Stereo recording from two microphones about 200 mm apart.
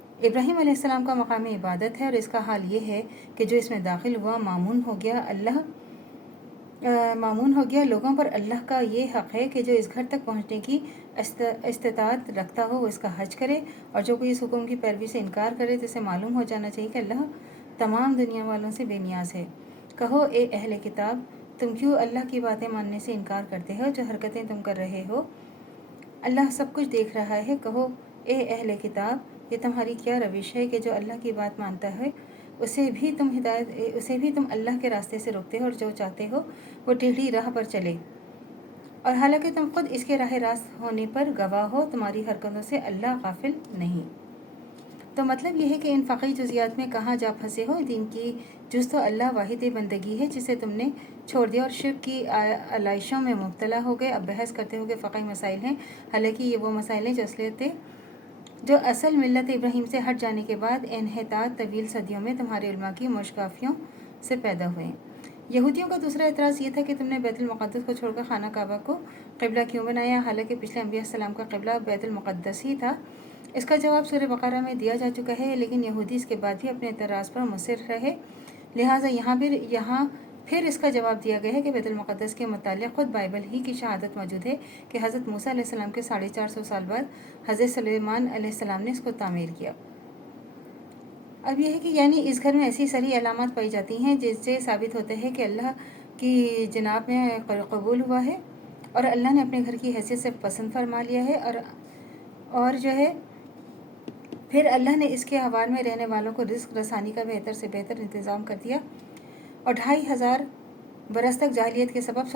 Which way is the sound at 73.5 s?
55° right (ahead or behind).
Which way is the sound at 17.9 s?
60° right (ahead or behind).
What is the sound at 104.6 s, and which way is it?
A woman's voice, 60° right (ahead or behind).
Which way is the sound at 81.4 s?
55° right (ahead or behind).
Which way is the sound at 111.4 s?
55° right (ahead or behind).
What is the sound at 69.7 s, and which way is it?
A woman's voice, 55° right (ahead or behind).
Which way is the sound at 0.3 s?
65° right (ahead or behind).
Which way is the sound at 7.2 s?
65° right (ahead or behind).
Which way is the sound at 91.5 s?
50° right (ahead or behind).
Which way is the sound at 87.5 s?
50° right (ahead or behind).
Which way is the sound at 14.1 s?
60° right (ahead or behind).